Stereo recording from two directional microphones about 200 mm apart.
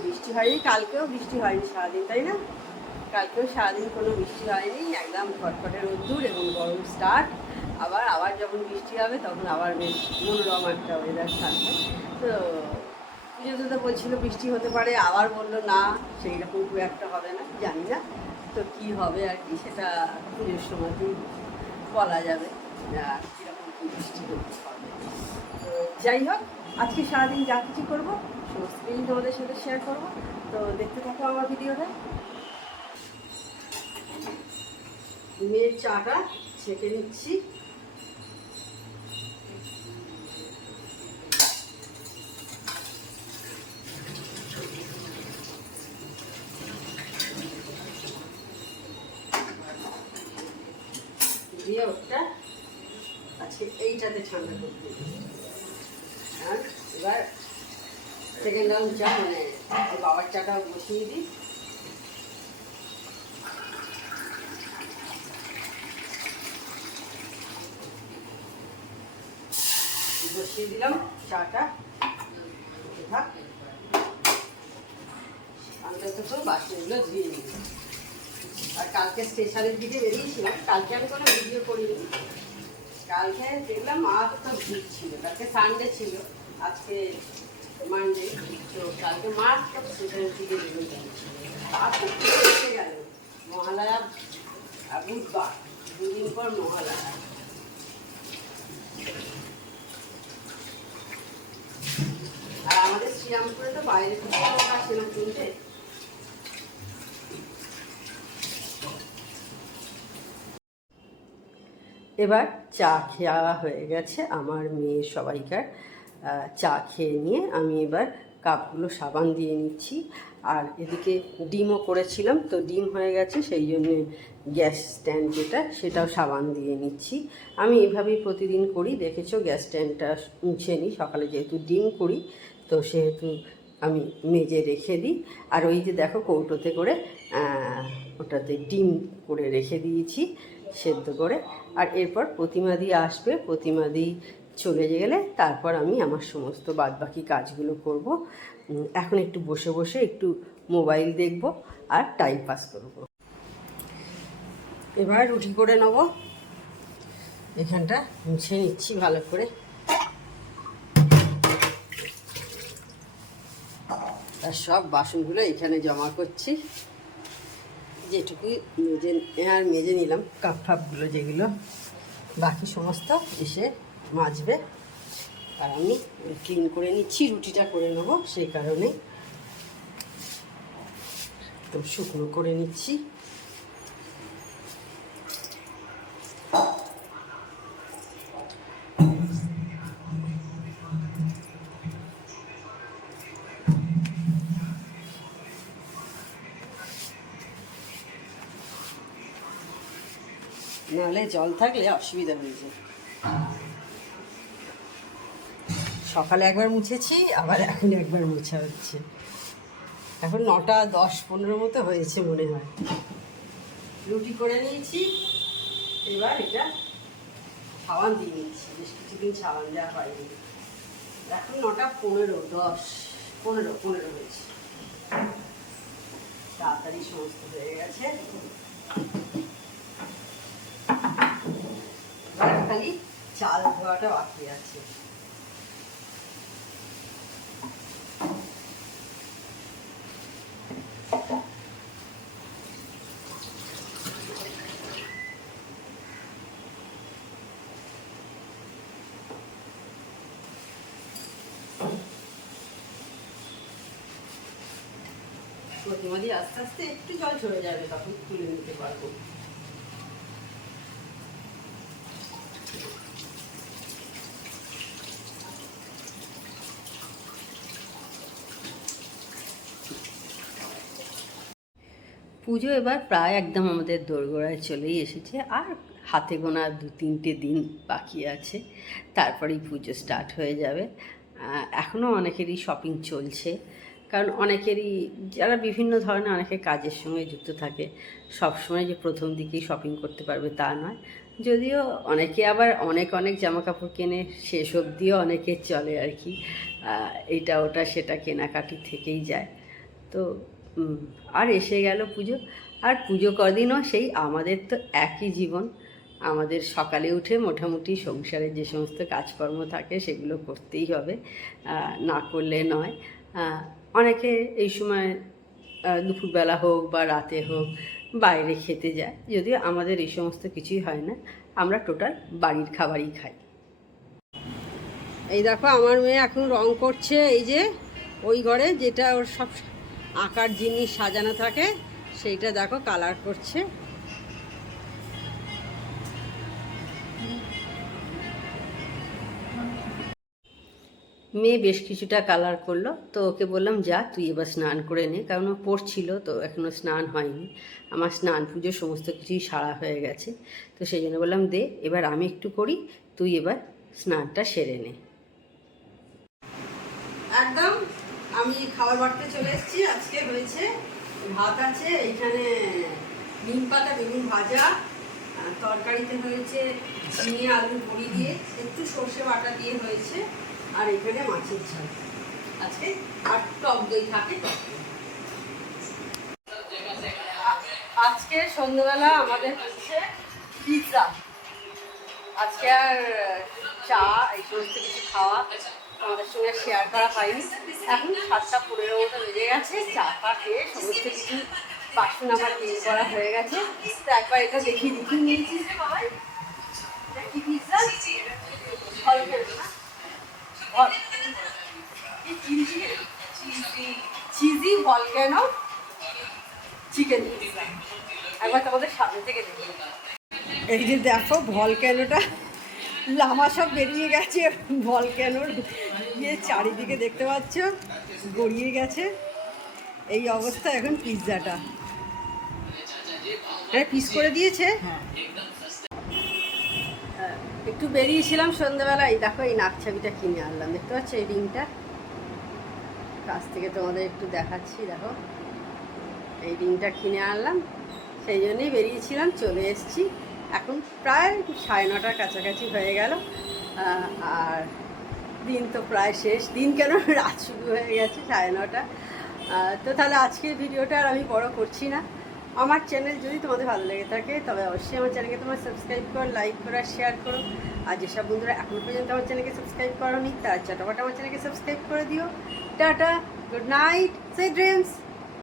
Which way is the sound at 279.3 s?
5° left (ahead or behind).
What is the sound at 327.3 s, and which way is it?
A woman's voice, 90° left.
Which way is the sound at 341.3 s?
5° left (ahead or behind).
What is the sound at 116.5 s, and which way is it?
A woman's voice, 10° left (ahead or behind).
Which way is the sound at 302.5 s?
10° left (ahead or behind).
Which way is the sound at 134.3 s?
10° left (ahead or behind).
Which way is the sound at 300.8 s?
5° left (ahead or behind).